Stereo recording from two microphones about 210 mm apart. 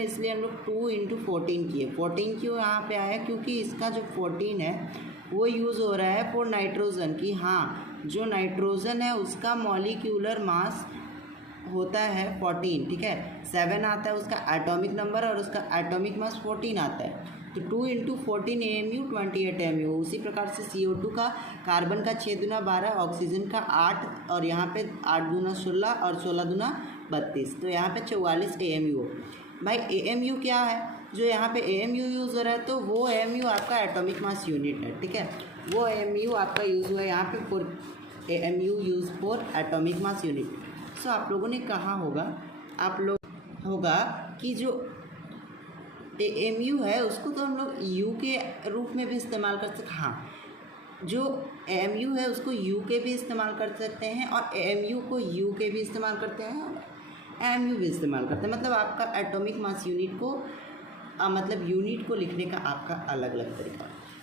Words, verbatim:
इसलिए हम लोग टू इंटू फोर्टीन किए। फोर्टीन क्यों यहाँ पे आया, क्योंकि इसका जो फोर्टीन है वो यूज़ हो रहा है फॉर नाइट्रोजन, कि हाँ जो नाइट्रोजन है उसका मॉलिक्यूलर मास होता है फोर्टीन, ठीक है। सेवन आता है उसका एटॉमिक नंबर और उसका एटॉमिक मास फोर्टीन आता है, तो two into fourteen A M you twenty eight M you. उसी प्रकार से सी ओ टू का कार्बन का छः दुना बारह, ऑक्सीजन का आठ और यहाँ पे आठ दूना सोलह और सोलह दूना बत्तीस, तो यहाँ पे चौवालीस ए एम यू। भाई ए एम यू क्या है, जो यहाँ पे ए एम यू यूज़ हो रहा है तो वो ए एम यू आपका एटॉमिक मास यूनिट है, ठीक है। वो ए एम यू आपका यूज़ हुआ है यहाँ पे for A M you use for atomic mass unit. सो आप लोगों ने कहा होगा आप लोग होगा कि जो ए एम यू है उसको तो हम लोग यू के रूप में भी इस्तेमाल कर सकते हैं। हाँ, जो ए एम यू है उसको यू के भी इस्तेमाल कर सकते हैं और ए एम यू को यू के भी इस्तेमाल करते हैं और ए एम यू भी इस्तेमाल करते हैं। मतलब आपका एटॉमिक मास यूनिट को आ, मतलब यूनिट को लिखने का आपका अलग अलग तरीका है।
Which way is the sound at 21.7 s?
30° right (ahead or behind).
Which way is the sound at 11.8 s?
30° right (ahead or behind).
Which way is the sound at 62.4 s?
30° right (ahead or behind).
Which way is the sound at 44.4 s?
35° right (ahead or behind).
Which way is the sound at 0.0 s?
30° right (ahead or behind).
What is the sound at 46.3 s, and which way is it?
A woman's voice, 30° right (ahead or behind).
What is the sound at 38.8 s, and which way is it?
A woman's voice, 25° right (ahead or behind).